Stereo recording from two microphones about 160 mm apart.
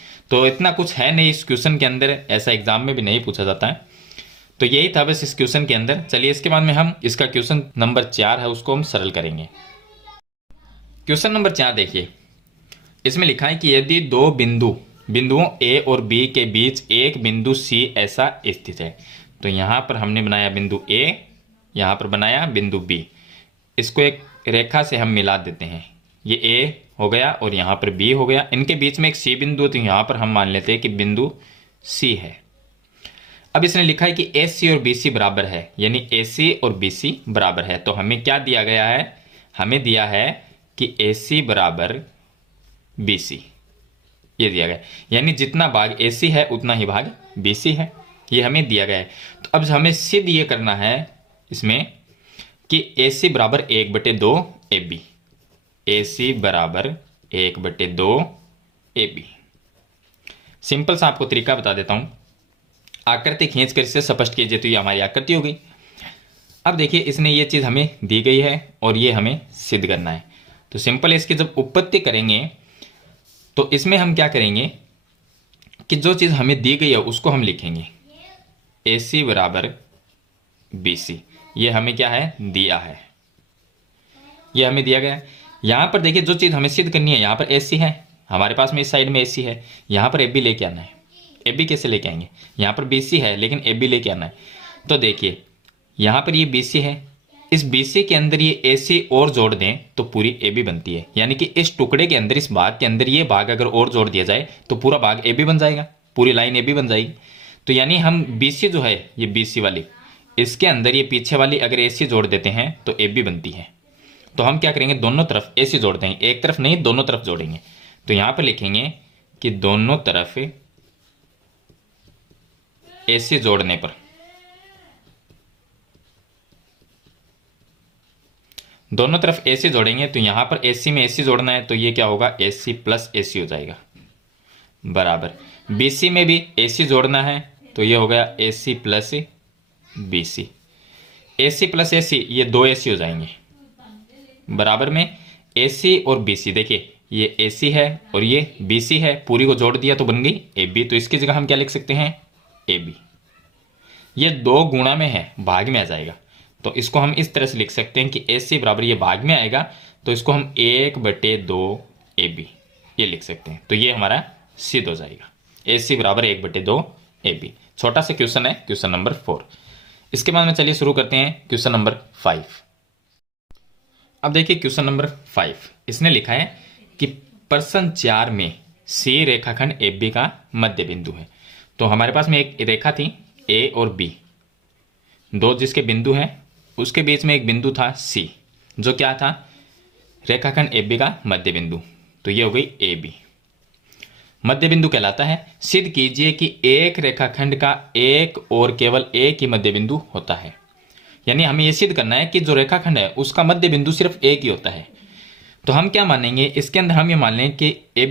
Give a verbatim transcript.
तो इतना कुछ है नहीं इस क्वेश्चन के अंदर, ऐसा एग्जाम में भी नहीं पूछा जाता है। तो यही था बस इस क्वेश्चन के अंदर। चलिए इसके बाद में हम इसका क्वेश्चन नंबर चार है उसको हम सरल करेंगे। क्वेश्चन नंबर चार देखिए, इसमें लिखा है कि यदि दो बिंदु बिंदुओं ए और बी के बीच एक बिंदु सी ऐसा स्थित है, तो यहाँ पर हमने बनाया बिंदु ए, यहाँ पर बनाया बिंदु बी, इसको एक रेखा से हम मिला देते हैं। ये ए हो गया और यहाँ पर बी हो गया, इनके बीच में एक सी बिंदु, तो यहाँ पर हम मान लेते हैं कि बिंदु सी है। अब इसने लिखा है कि ए सी और बी सी बराबर है, यानी ए सी और बी सी बराबर है। तो हमें क्या दिया गया है, हमें दिया है कि ए सी बराबर बी सी, ये दिया गया, यानी जितना भाग ए सी है उतना ही भाग बी सी है, ये हमें दिया गया है। तो अब हमें सिद्ध ये करना है इसमें कि ए सी बराबर एक बटे दो ए बी, ए सी बराबर एक बटे दो ए बी। सिंपल सा आपको तरीका बता देता हूं, आकृति खींचकर इसे स्पष्ट कीजिए तो ये हमारी आकृति हो गई। अब देखिए इसने ये चीज हमें दी गई है और ये हमें सिद्ध करना है। तो सिंपल इसकी जब उत्पत्ति करेंगे तो इसमें हम क्या करेंगे कि जो चीज हमें दी गई है उसको हम लिखेंगे ए सी बराबर बी सी, ये हमें क्या है दिया है, ये हमें दिया गया है। यहां पर देखिए जो चीज हमें सिद्ध करनी है, यहां पर ए सी है, हमारे पास में इस साइड में ए सी है, यहां पर ए बी लेके आना है। ए बी कैसे लेके आएंगे, यहां पर बी सी है लेकिन ए बी लेके आना है। तो देखिए यहां पर ये बी सी है, इस बी सी के अंदर ये ए सी और जोड़ दें तो पूरी ए बी बनती है, यानी कि इस टुकड़े के अंदर, इस भाग के अंदर ये भाग अगर और जोड़ दिया जाए तो पूरा भाग ए बी बन जाएगा, पूरी लाइन ए बी बन जाएगी। तो यानी हम बी सी जो है ये बी सी वाली, इसके अंदर ये पीछे वाली अगर ए सी जोड़ देते हैं तो ए बी बनती है। तो हम क्या करेंगे, दोनों तरफ ए सी जोड़ देंगे, एक तरफ नहीं दोनों तरफ जोड़ेंगे। तो यहां पर लिखेंगे कि दोनों तरफ ए सी जोड़ने पर, दोनों तरफ ए सी जोड़ेंगे तो यहां पर ए सी में ए सी जोड़ना है तो ये क्या होगा ए सी प्लस ए सी हो जाएगा, बराबर बी सी में भी ए सी जोड़ना है तो ये हो गया ए सी प्लस बी सी, ए सी प्लस ए सी ये दो ए सी हो जाएंगे, बराबर में ए सी और बी सी। देखिए ये ए सी है और ये बी सी है, पूरी को जोड़ दिया तो बन गई ए बी, तो इसकी जगह हम क्या लिख सकते हैं ए बी। ये दो गुणा में है, भाग में आ जाएगा, तो इसको हम इस तरह से लिख सकते हैं कि ए सी बराबर ये भाग में आएगा तो इसको हम एक बटे दो ए बी ये लिख सकते हैं। तो ये हमारा सिद्ध हो जाएगा, ए सी बराबर एक बटे दो ए बी। छोटा सा क्वेश्चन है, क्वेश्चन नंबर फोर। इसके बाद में चलिए शुरू करते हैं क्वेश्चन नंबर फाइव। अब देखिए क्वेश्चन नंबर फाइव, इसने लिखा है कि प्रश्न चार में सी रेखाखंड ए बी का मध्य बिंदु है। तो हमारे पास में एक रेखा थी ए और बी, दो जिसके बिंदु हैं, उसके बीच में एक बिंदु था सी जो क्या था रेखाखंड ए बी का मध्य बिंदु। तो ये हो गई ए बी, मध्य बिंदु कहलाता है। सिद्ध कीजिए कि एक रेखाखंड का एक और केवल एक ही मध्य बिंदु होता है। यानी हमें यह सिद्ध करना है कि जो रेखाखंड है उसका मध्य बिंदु सिर्फ एक ही होता है। तो हम क्या मानेंगे, इसके अंदर हम ये मान लें कि ए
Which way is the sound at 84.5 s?
40° right (ahead or behind).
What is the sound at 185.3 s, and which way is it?
Speech, 55° right (ahead or behind).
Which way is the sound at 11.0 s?
45° right (ahead or behind).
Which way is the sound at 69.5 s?
40° right (ahead or behind).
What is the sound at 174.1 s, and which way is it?
Speech, 45° right (ahead or behind).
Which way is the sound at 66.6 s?
40° right (ahead or behind).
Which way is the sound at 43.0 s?
50° right (ahead or behind).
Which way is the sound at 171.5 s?
25° right (ahead or behind).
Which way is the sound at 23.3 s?
50° right (ahead or behind).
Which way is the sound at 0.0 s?
50° right (ahead or behind).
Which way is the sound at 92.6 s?
40° right (ahead or behind).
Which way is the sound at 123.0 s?
45° right (ahead or behind).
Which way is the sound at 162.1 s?
40° right (ahead or behind).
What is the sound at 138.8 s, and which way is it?
Speech, 40° right (ahead or behind).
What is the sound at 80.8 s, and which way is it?
Speech, 45° right (ahead or behind).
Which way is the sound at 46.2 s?
50° right (ahead or behind).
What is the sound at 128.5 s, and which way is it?
Speech, 45° right (ahead or behind).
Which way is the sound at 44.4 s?
45° right (ahead or behind).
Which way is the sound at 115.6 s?
40° right (ahead or behind).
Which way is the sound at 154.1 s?
40° right (ahead or behind).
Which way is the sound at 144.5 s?
45° right (ahead or behind).